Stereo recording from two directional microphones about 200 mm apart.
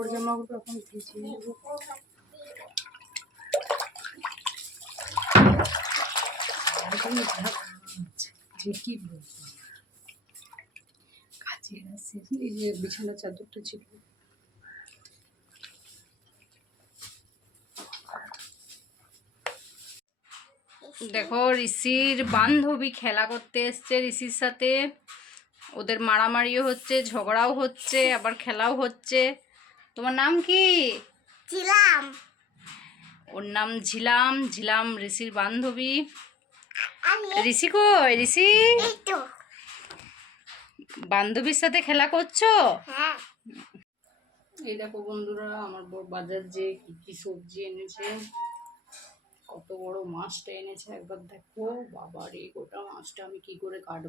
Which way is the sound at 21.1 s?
5° left (ahead or behind).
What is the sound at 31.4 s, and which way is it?
A child's voice, 20° right (ahead or behind).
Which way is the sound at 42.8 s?
10° right (ahead or behind).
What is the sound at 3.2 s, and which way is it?
Bathtub, 5° left (ahead or behind).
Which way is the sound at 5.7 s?
20° left (ahead or behind).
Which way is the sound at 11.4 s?
10° right (ahead or behind).